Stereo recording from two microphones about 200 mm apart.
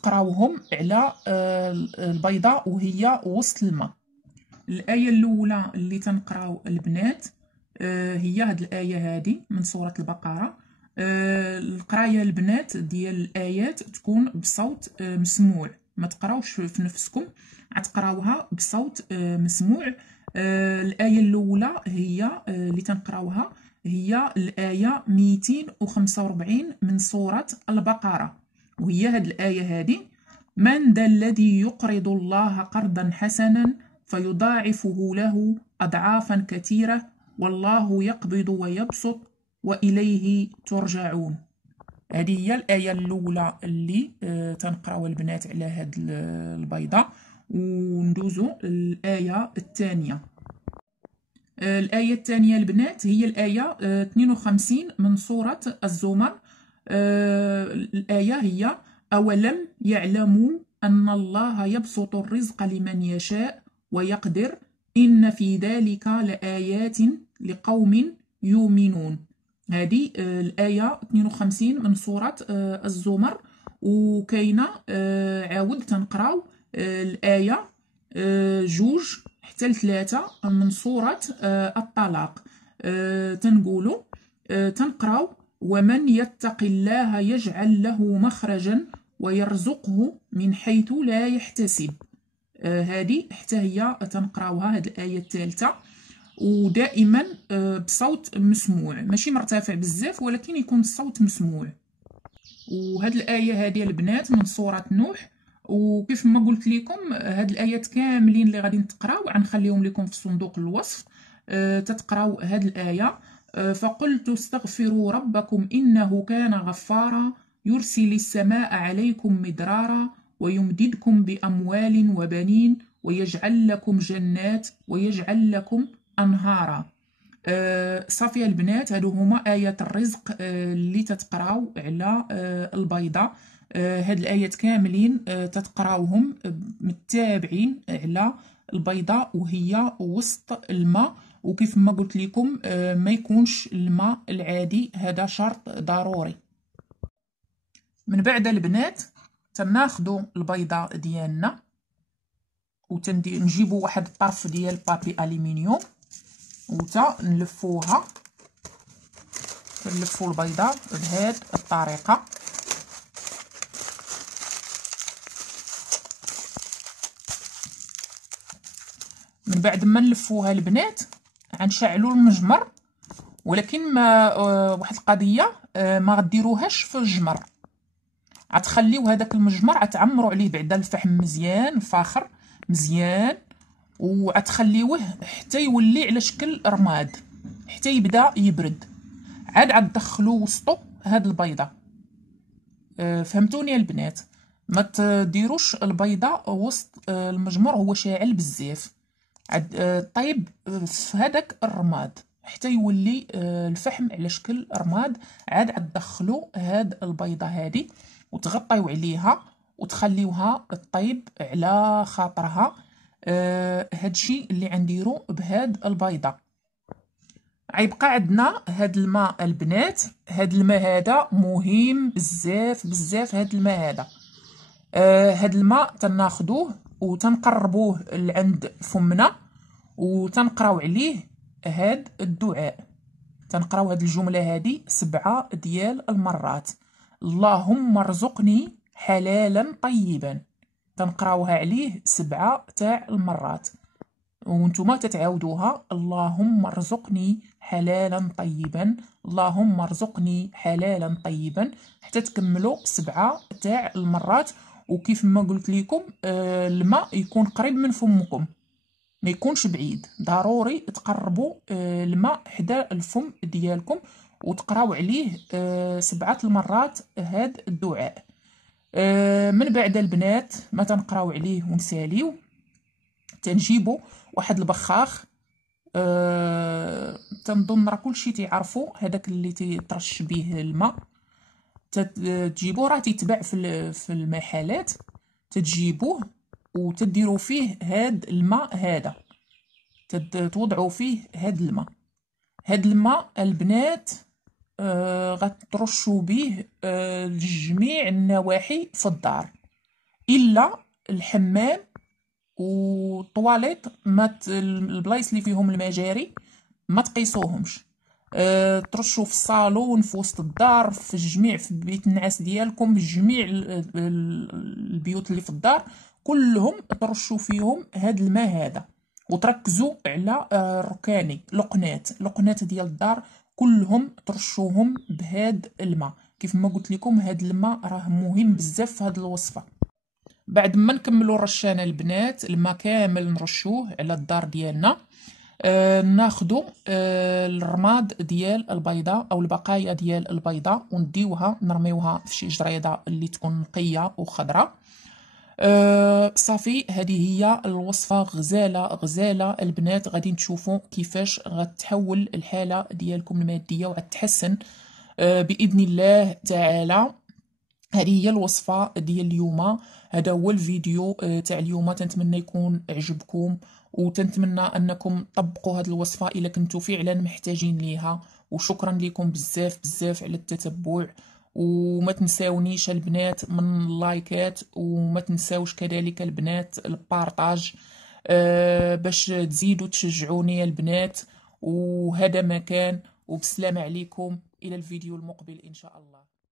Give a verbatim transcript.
نقراوهم على البيضه وهي وسط الماء. الايه الاولى اللي تنقراو البنات هي هاد الايه هذه من سوره البقره. القرايه البنات ديال الايات تكون بصوت مسموع، ما تقراوش في نفسكم، غتقراوها بصوت مسموع. الايه الاولى هي اللي تنقراوها هي الايه مئتين وخمسة وأربعين من سوره البقره، وهي هاد الايه هذه: من ذا الذي يقرض الله قرضا حسنا فيضاعفه له اضعافا كثيره والله يقبض ويبسط وإليه ترجعون. هذه هي الآية الأولى اللي تنقراو البنات على هاد البيضة. وندوزو الآية الثانية. الآية الثانية البنات هي الآية اثنين وخمسين من سورة الزمر. الآية هي: أولم يعلموا أن الله يبسط الرزق لمن يشاء ويقدر إن في ذلك لآيات لقوم يؤمنون. هذه الآية اثنين وخمسين من سورة الزمر. وكاينة عاود تنقراو الآية جوج حتى لثلاثة من سورة الطلاق. تنقولوا تنقراو: ومن يتق الله يجعل له مخرجا ويرزقه من حيث لا يحتسب. هذه حتى هي تنقراوها هذه الآية الثالثة، ودائما بصوت مسموع، ماشي مرتفع بزاف ولكن يكون الصوت مسموع. وهاد الايه هذه البنات من سوره نوح. وكيف ما قلت لكم هاد الايات كاملين اللي غادي نتقراو غنخليهم لكم في صندوق الوصف. أه تتقراو هاد الايه: أه فقلت استغفروا ربكم انه كان غفارا يرسل السماء عليكم مدرارا ويمددكم باموال وبنين ويجعل لكم جنات ويجعل لكم انهارا. أه صافي البنات، هادو هما ايات الرزق أه اللي تتقراو على أه البيضه. أه هاد الايات كاملين أه تتقراوهم متابعين على البيضه وهي وسط الماء. وكيف ما قلت لكم أه ما يكونش الماء العادي، هذا شرط ضروري. من بعد البنات تناخدو البيضه ديالنا ونجيبو واحد الطرف ديال بابي الومنيوم وتا نلفوها، نلفو البيضه بهذه الطريقه. من بعد ما نلفوها البنات غنشعلوا المجمر، ولكن ما واحد القضيه ما غديروهاش في الجمر، غتخليو هذاك المجمر غتعمروا عليه بعدا الفحم مزيان الفاخر مزيان، وغتخليوه حتى يولي على شكل رماد حتى يبدا يبرد. عاد غتدخلوا وسطو هاد البيضه. أه فهمتوني البنات؟ ما تديروش البيضه وسط المجمر هو شاعل بزاف، عاد أه طيب في هذاك الرماد حتى يولي أه الفحم على شكل رماد. عاد غتدخلوا هاد البيضه هذه وتغطيو عليها وتخليوها طيب على خاطرها آه هادشي اللي غنديرو بهاد البيضه. غيبقى عندنا هاد الماء البنات. هاد الماء هذا مهم بزاف بزاف. هاد الماء هذا آه هاد الماء تناخدوه وتنقربوه لعند فمنا وتنقراو عليه هاد الدعاء. تنقراو هاد الجمله هذه سبعه ديال المرات. اللهم ارزقني حلالا طيبا. تنقراوها عليه سبعه تاع المرات وانتم تتعاودوها. اللهم ارزقني حلالا طيبا، اللهم ارزقني حلالا طيبا، حتى تكملوا سبعه تاع المرات. وكيف ما قلت لكم آه الماء يكون قريب من فمكم، ما يكونش بعيد. ضروري تقربوا آه الماء حدا الفم ديالكم وتقراو عليه آه سبعه المرات هاد الدعاء. آه من بعد البنات ما تنقراو عليه ونساليو، تنجيبوا واحد البخاخ. أه تنظن راه كلشي تيعرفوا هذاك اللي تيطرش به الماء. تجيبوه راه تيتباع في في المحلات. تجيبوه وتديروا فيه هاد الماء هذا، توضعوا فيه هاد الماء. هاد الماء البنات أه غترشوا به أه جميع النواحي في الدار الا الحمام والطواليت. ما البلايص اللي فيهم المجاري ما تقيسوهمش. أه ترشوا في الصالون، في وسط الدار، في جميع في بيت النعاس ديالكم، جميع البيوت اللي في الدار كلهم ترشوا فيهم هاد الماء هذا. وتركزوا على الركاني لقنات لقنات ديال الدار كلهم ترشوهم بهاد الماء. كيف ما قلت لكم هاد الماء راه مهم بزاف في هاد الوصفه. بعد ما نكملوا رشانه البنات الماء كامل نرشوه على الدار ديالنا. آه ناخذوا آه الرماد ديال البيضه او البقايا ديال البيضه ونديوها نرميوها في شي جريده اللي تكون نقيه وخضراء. آه صافي هذه هي الوصفه غزاله غزاله البنات. غادي تشوفوا كيفاش غتحول الحاله ديالكم الماديه وغتحسن آه باذن الله تعالى. هذه هي الوصفه ديال اليوم. هذا هو الفيديو تاع اليوم. تنتمنى يكون عجبكم وتنتمنى انكم تطبقوا هذه الوصفه الا كنتوا فعلا محتاجين ليها. وشكرا لكم بزاف بزاف على التتبع. وما تنساونيش البنات من اللايكات، وما تنساوش كذلك البنات البارطاج أه باش تزيدوا تشجعوني البنات. وهذا ما كان، وبسلامه عليكم الى الفيديو المقبل ان شاء الله.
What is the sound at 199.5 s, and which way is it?
Speech, 15° right (ahead or behind).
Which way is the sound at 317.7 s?
35° right (ahead or behind).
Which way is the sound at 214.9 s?
30° right (ahead or behind).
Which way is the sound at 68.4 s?
60° right (ahead or behind).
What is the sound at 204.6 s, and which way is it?
Speech, 30° right (ahead or behind).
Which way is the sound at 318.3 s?
15° right (ahead or behind).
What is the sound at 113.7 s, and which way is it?
Speech, 50° right (ahead or behind).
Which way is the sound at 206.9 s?
35° right (ahead or behind).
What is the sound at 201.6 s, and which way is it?
Speech, 30° right (ahead or behind).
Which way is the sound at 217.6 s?
15° right (ahead or behind).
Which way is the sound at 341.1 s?
25° right (ahead or behind).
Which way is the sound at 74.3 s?
50° right (ahead or behind).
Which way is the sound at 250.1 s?
15° right (ahead or behind).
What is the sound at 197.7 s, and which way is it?
Speech, 40° right (ahead or behind).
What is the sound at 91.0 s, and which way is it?
Speech, 50° right (ahead or behind).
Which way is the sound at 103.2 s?
40° right (ahead or behind).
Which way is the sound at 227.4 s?
15° right (ahead or behind).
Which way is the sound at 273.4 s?
15° right (ahead or behind).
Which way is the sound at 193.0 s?
20° right (ahead or behind).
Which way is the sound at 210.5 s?
30° right (ahead or behind).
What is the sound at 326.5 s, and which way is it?
Speech, 30° right (ahead or behind).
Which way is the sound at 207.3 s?
25° right (ahead or behind).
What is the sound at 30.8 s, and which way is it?
Speech, 45° right (ahead or behind).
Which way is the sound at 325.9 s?
40° right (ahead or behind).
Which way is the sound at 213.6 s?
15° right (ahead or behind).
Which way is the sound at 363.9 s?
35° right (ahead or behind).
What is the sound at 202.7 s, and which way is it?
Speech, 15° right (ahead or behind).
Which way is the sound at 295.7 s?
20° right (ahead or behind).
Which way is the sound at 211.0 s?
20° right (ahead or behind).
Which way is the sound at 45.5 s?
40° right (ahead or behind).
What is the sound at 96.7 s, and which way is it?
Speech, 50° right (ahead or behind).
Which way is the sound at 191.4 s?
15° right (ahead or behind).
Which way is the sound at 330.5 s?
25° right (ahead or behind).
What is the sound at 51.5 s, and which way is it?
Speech, 50° right (ahead or behind).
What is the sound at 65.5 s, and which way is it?
Speech, 50° right (ahead or behind).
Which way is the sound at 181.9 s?
20° right (ahead or behind).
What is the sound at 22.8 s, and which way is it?
Speech, 50° right (ahead or behind).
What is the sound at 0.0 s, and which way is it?
Speech, 35° right (ahead or behind).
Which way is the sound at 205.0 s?
15° right (ahead or behind).